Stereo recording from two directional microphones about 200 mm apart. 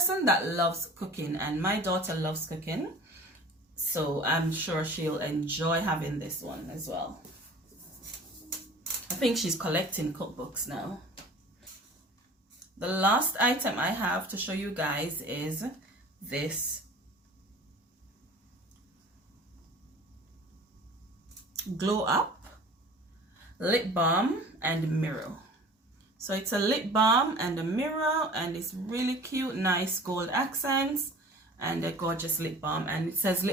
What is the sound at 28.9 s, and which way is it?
Speech, 15° right (ahead or behind).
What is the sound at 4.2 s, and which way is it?
Speech, 10° right (ahead or behind).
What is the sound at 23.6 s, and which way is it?
Speech, 10° right (ahead or behind).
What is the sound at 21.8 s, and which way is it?
Speech, 15° right (ahead or behind).